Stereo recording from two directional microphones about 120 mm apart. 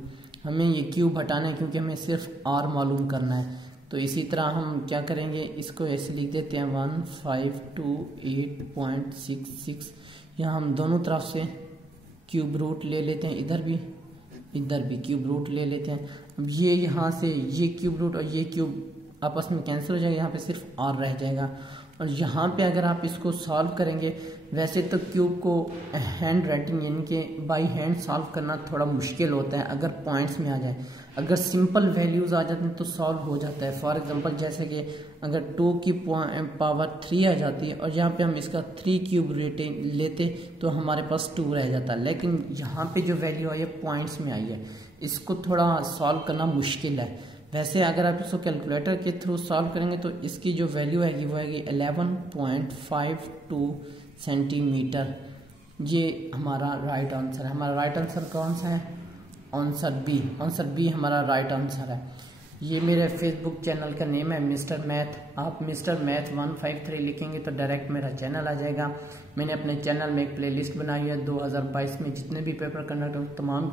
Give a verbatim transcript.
हमें ये क्यूब हटाना है क्योंकि हमें सिर्फ आर मालूम करना है। तो इसी तरह हम क्या करेंगे, इसको ऐसे लिख देते हैं one five to eight point six six. यहाँ हम दोनों तरफ से क्यूब रूट ले लेते हैं, इधर भी इधर भी क्यूब रूट ले लेते हैं। अब ये यहाँ से ये क्यूब रूट और ये क्यूब आपस में कैंसिल हो जाएगा, यहाँ पे सिर्फ आर रह जाएगा। और यहाँ पे अगर आप इसको सॉल्व करेंगे, वैसे तो क्यूब को हैंड राइटिंग यानी कि बाई हैंड सॉल्व करना थोड़ा मुश्किल होता है अगर पॉइंट्स में आ जाए। अगर सिंपल वैल्यूज़ आ जाते हैं तो सॉल्व हो जाता है। फॉर एग्जांपल जैसे कि अगर टू की पावर थ्री आ जाती है और यहाँ पे हम इसका थ्री क्यूब रेटिंग लेते तो हमारे पास टू रह जाता, लेकिन यहाँ पे जो वैल्यू आई है पॉइंट्स में आई है, इसको थोड़ा सॉल्व करना मुश्किल है। वैसे अगर आप इसको कैलकुलेटर के थ्रू सॉल्व करेंगे तो इसकी जो वैल्यू आएगी वो आएगी eleven point five two centimetre. ये हमारा राइट आंसर है। हमारा राइट आंसर कौन सा है? Answer B. आंसर बी हमारा राइट आंसर है। ये मेरे फेसबुक चैनल का नेम है मिस्टर मैथ। आप mister math one five three लिखेंगे तो डायरेक्ट मेरा चैनल आ जाएगा। मैंने अपने चैनल में एक प्लेलिस्ट बनाई है दो हज़ार बाईस में जितने भी पेपर कंडक्ट तमाम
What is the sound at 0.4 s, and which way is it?
Speech, 40° right (ahead or behind).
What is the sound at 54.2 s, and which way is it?
Speech, 45° right (ahead or behind).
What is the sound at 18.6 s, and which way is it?
A man's voice, 30° right (ahead or behind).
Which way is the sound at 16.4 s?
30° right (ahead or behind).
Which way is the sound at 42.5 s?
25° right (ahead or behind).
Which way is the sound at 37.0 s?
45° right (ahead or behind).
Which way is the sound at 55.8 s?
40° right (ahead or behind).